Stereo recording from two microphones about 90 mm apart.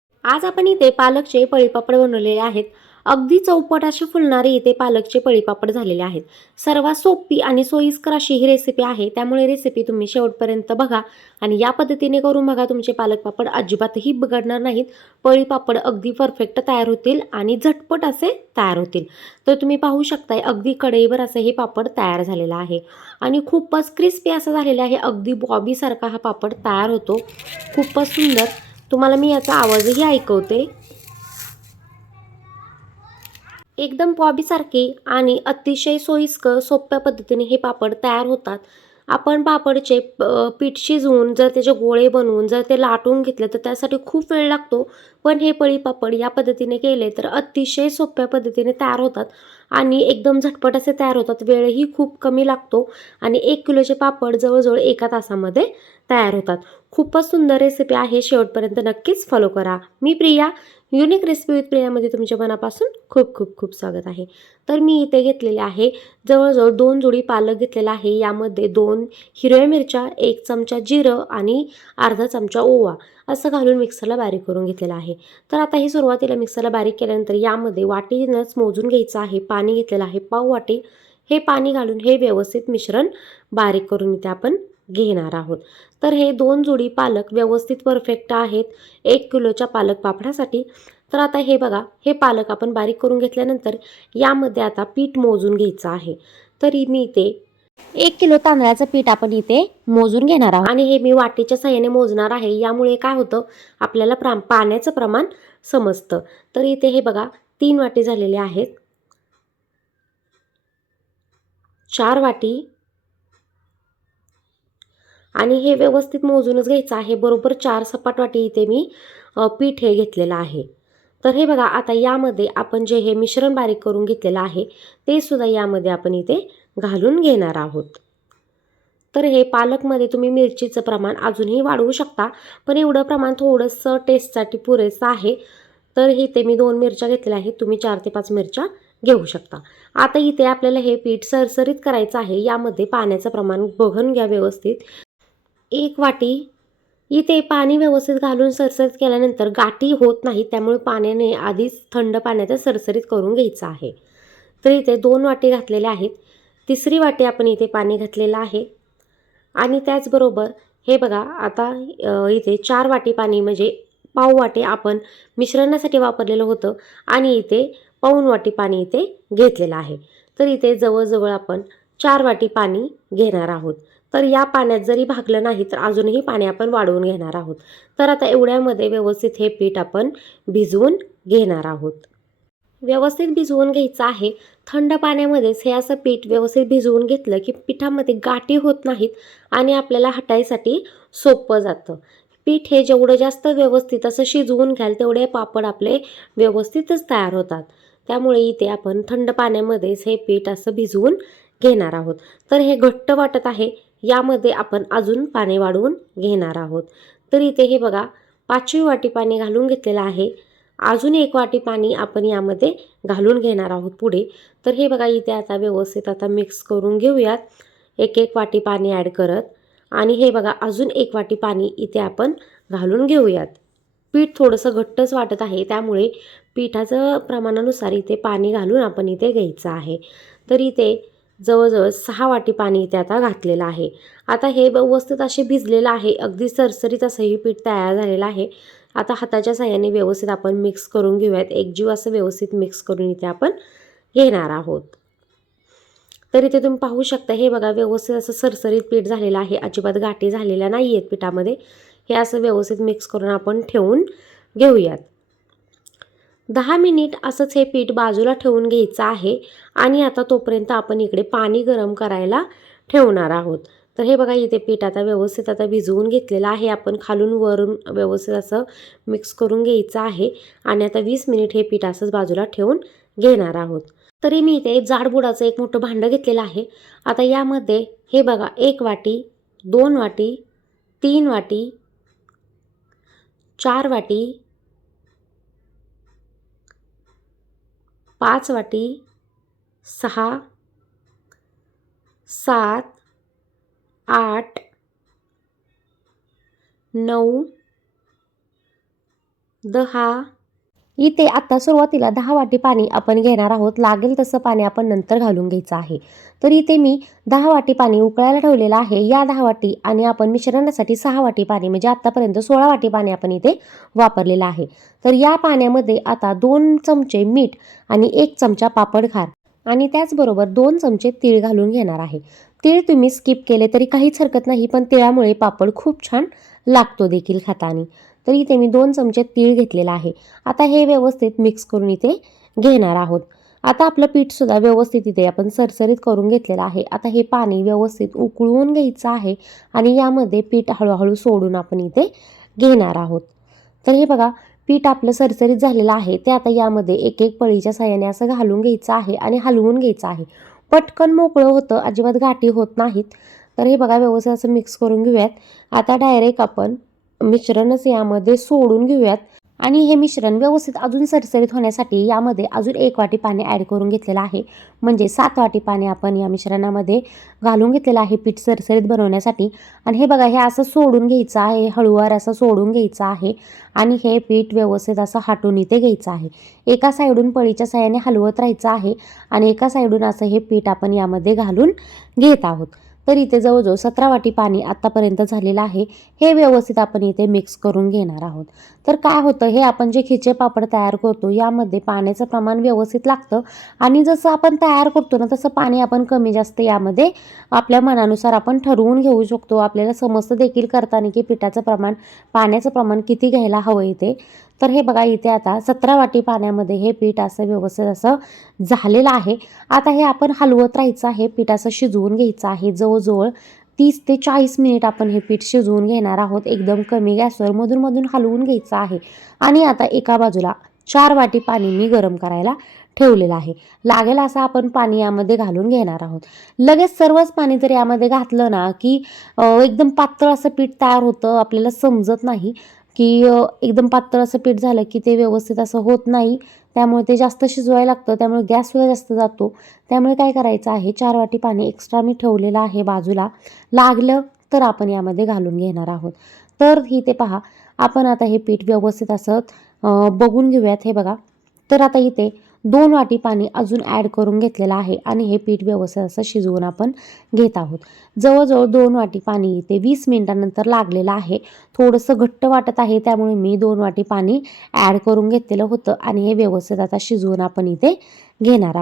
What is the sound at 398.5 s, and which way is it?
A woman's voice, 35° right (ahead or behind).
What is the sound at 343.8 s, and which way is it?
Speech, 45° right (ahead or behind).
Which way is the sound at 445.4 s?
45° right (ahead or behind).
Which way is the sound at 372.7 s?
40° right (ahead or behind).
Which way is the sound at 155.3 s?
20° right (ahead or behind).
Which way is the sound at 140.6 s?
15° right (ahead or behind).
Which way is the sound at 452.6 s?
30° right (ahead or behind).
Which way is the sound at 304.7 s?
35° right (ahead or behind).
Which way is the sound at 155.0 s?
5° right (ahead or behind).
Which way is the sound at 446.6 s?
30° right (ahead or behind).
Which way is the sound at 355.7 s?
55° right (ahead or behind).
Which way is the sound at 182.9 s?
20° right (ahead or behind).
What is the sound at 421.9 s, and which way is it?
A woman's voice, 45° right (ahead or behind).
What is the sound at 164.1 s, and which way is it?
A woman's voice, 25° right (ahead or behind).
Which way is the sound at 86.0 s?
10° right (ahead or behind).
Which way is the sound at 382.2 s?
55° right (ahead or behind).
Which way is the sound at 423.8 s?
40° right (ahead or behind).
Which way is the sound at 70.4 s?
10° right (ahead or behind).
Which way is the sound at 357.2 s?
55° right (ahead or behind).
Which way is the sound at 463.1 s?
25° right (ahead or behind).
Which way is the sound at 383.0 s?
35° right (ahead or behind).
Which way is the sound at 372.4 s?
25° right (ahead or behind).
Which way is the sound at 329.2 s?
50° right (ahead or behind).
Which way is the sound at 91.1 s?
10° right (ahead or behind).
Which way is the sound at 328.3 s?
35° right (ahead or behind).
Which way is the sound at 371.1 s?
35° right (ahead or behind).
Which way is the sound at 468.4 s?
60° right (ahead or behind).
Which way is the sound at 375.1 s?
40° right (ahead or behind).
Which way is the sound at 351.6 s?
40° right (ahead or behind).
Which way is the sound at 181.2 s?
30° right (ahead or behind).